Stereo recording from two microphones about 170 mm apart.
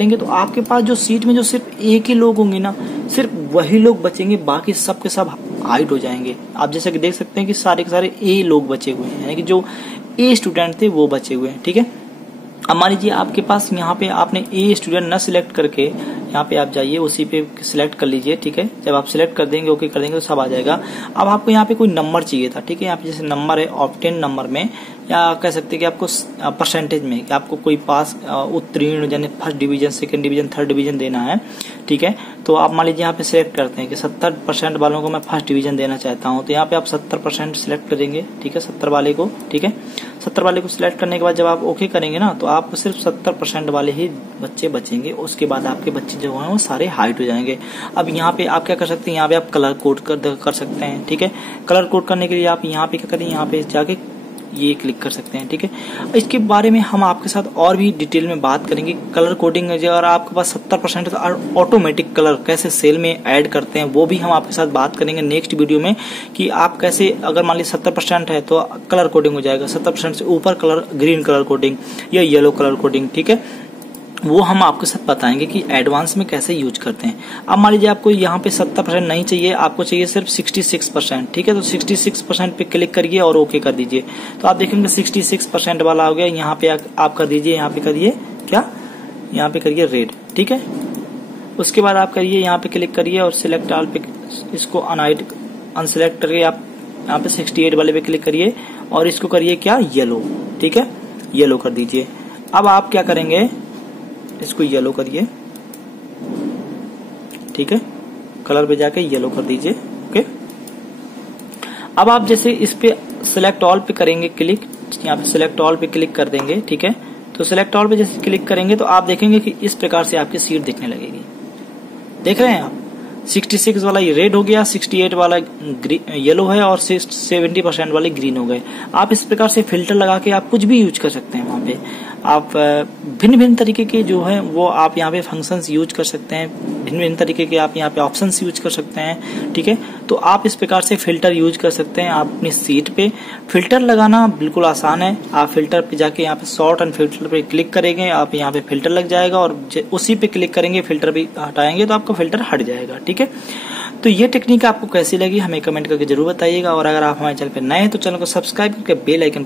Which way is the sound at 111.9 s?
10° left (ahead or behind).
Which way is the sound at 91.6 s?
10° left (ahead or behind).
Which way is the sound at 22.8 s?
Centre (ahead or behind).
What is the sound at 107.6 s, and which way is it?
A man's voice, 15° left (ahead or behind).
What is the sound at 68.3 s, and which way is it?
Speech, centre (ahead or behind).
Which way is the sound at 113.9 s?
10° left (ahead or behind).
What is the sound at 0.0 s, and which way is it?
Speech, 10° left (ahead or behind).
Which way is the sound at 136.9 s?
Centre (ahead or behind).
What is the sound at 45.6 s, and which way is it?
Speech, 10° left (ahead or behind).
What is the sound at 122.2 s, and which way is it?
Speech, centre (ahead or behind).